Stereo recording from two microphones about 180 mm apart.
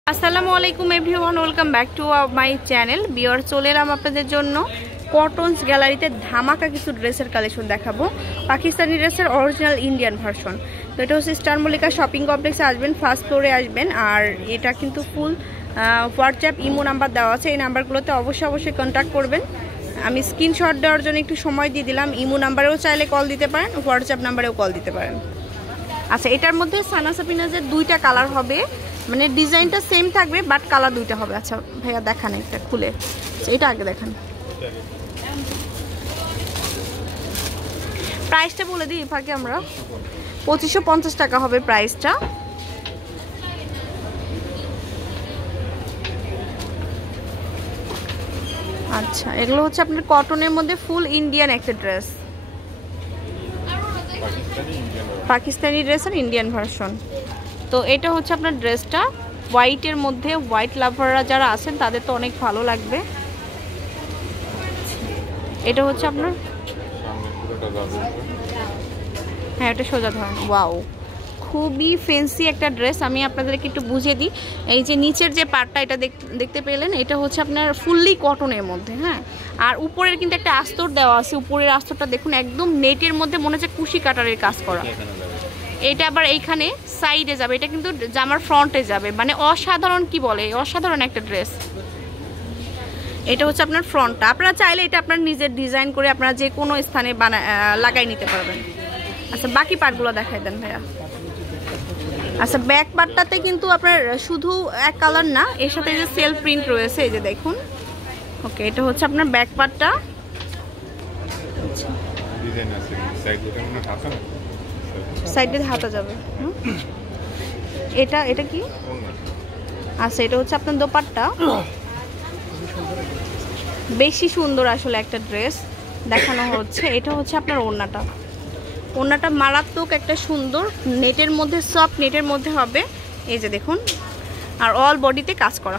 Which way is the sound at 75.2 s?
Centre (ahead or behind).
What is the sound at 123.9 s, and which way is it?
Speech, 15° left (ahead or behind).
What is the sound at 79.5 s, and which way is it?
A woman's voice, 5° right (ahead or behind).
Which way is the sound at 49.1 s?
20° right (ahead or behind).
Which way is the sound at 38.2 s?
5° right (ahead or behind).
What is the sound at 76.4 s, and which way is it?
Speech, 20° right (ahead or behind).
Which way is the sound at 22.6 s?
Centre (ahead or behind).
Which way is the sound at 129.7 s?
20° right (ahead or behind).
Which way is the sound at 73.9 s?
25° right (ahead or behind).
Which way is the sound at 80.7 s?
30° right (ahead or behind).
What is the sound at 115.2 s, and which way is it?
Speech, 10° left (ahead or behind).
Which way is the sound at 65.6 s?
5° left (ahead or behind).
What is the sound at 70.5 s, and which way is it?
A woman's voice, 25° left (ahead or behind).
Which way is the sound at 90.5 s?
Centre (ahead or behind).